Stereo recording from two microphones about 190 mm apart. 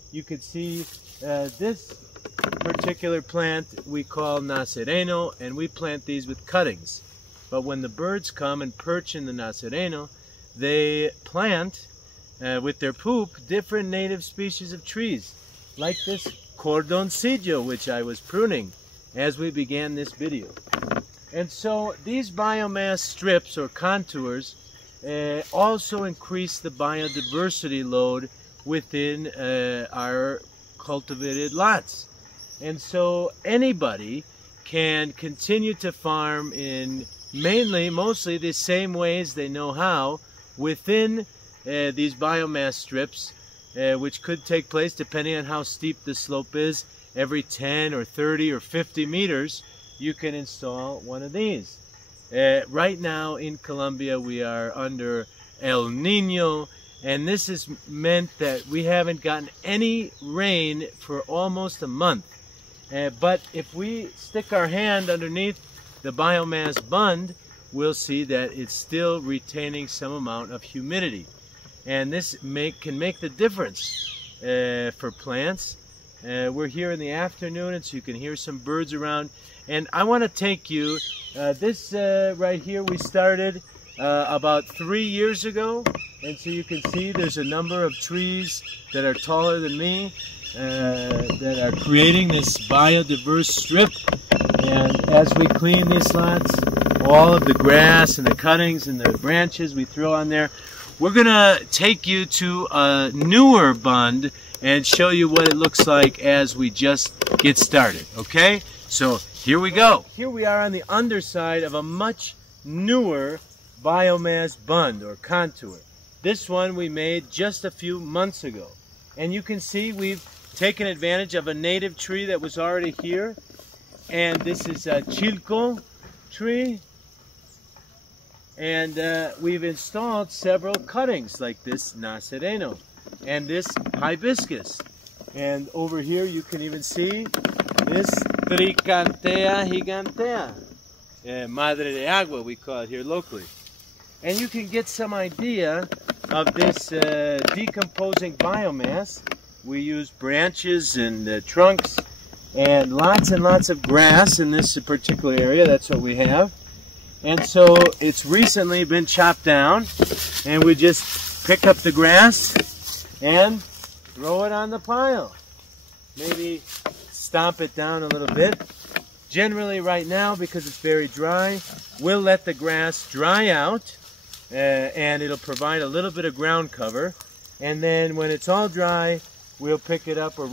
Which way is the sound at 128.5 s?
5° right (ahead or behind).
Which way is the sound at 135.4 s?
15° right (ahead or behind).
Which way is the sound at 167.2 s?
10° right (ahead or behind).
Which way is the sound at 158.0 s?
25° right (ahead or behind).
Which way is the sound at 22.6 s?
Centre (ahead or behind).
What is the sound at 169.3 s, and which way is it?
Speech, 5° right (ahead or behind).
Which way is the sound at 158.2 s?
15° right (ahead or behind).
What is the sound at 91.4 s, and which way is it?
Speech, 25° right (ahead or behind).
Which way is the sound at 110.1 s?
15° right (ahead or behind).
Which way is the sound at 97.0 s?
5° right (ahead or behind).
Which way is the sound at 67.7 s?
10° right (ahead or behind).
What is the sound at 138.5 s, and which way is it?
Speech, 5° right (ahead or behind).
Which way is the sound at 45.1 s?
5° right (ahead or behind).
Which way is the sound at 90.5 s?
15° right (ahead or behind).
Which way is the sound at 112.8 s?
5° right (ahead or behind).